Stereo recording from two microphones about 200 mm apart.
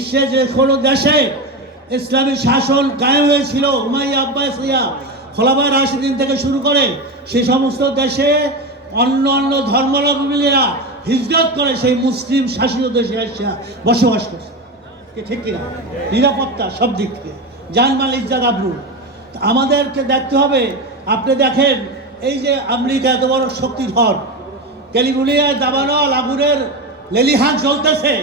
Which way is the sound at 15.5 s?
50° right (ahead or behind).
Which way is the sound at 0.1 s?
55° right (ahead or behind).